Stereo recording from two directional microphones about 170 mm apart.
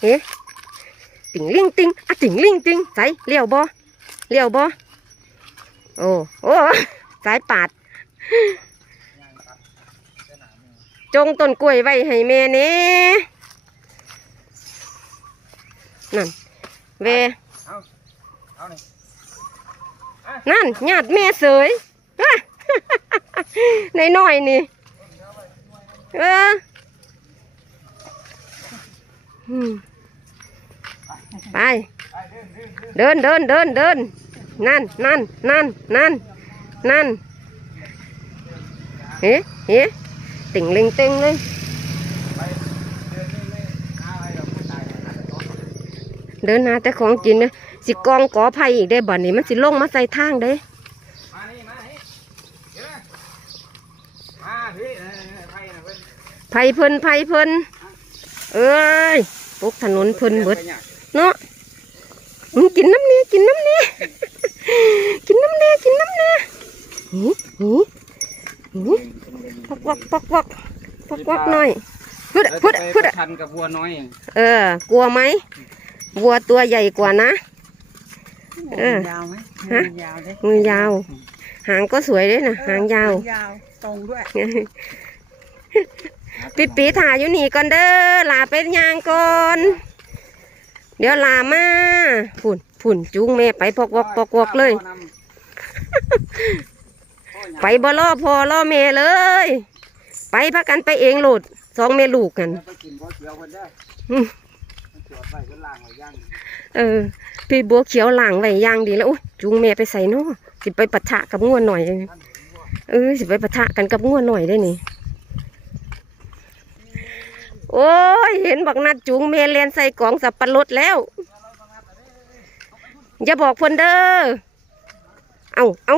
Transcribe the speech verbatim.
เฮ้ติ่งลิงติงอะติ่งลิงติงใส่เลี้ยวบ่เลี้ยวบ่โอ้โอ้สายปาดจงต้นกล้วยไว้ให้แม่เน่นั่นเวนั่นญาติแม่เสยในน้อยนี่เออไปเดินเดินเดินเดินนั่นนั่นนั่นนั่นนั่นเฮ้เฮ้ติ่งลิงติงเลยเดินหาแต่ของกินเลยสิกองกอไผ่อีกได้บ่นี้มันสิลงมาใส่ทางได้ไผ่เพิ่นไผ่เพิ่นเอ้ยปกถนนเพิ่นเบิดเนาะมึงกินน้ำเนี่ยกินน้ำเนี่ยกินน้ำเนี่ยกินน้ำเนี่ยหูหูหูปักวักปักวักปักวักหน่อยพูดพูดพูดทันกับวัวน้อยเออกลัวไหมวัวตัวใหญ่กว่านะเออยาวไหมฮะมือยาวหางก็สวยด้วยนะหางยาวยาวตรงด้วยปิดปีถ่ายอยู่นี่ก่อนเด้อลาเป็นยางก่อนเดี๋ยวลามาผุ่นผุ่นจุ้งแม่ไปปอกวอกปอกวอกเลยไปบ่ล่อพอล่อแม่เลยไปพักกันไปเองโหลดสองแม่ลูกกันเออพี่บัวเขียวหลังไว้ย่างดีแล้วจุ้งแม่ไปใส่เนาะสิไปปะทะกับงัวหน่อยเออสิไปปะทะกันกับงัวหน่อยได้นี่โอ้ยเห็นบักนัดจุงเมลเลนใส่กล่องสับปะรดแล้วอย่าบอกเพิ่นเด้อเอาเอา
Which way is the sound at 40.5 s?
5° left (ahead or behind).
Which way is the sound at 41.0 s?
20° left (ahead or behind).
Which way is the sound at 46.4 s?
5° left (ahead or behind).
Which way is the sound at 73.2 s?
60° left (ahead or behind).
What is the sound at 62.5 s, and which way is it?
Speech, centre (ahead or behind).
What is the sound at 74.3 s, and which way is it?
Speech, 10° left (ahead or behind).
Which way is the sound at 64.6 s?
5° left (ahead or behind).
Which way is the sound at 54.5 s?
5° left (ahead or behind).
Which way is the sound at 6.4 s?
5° left (ahead or behind).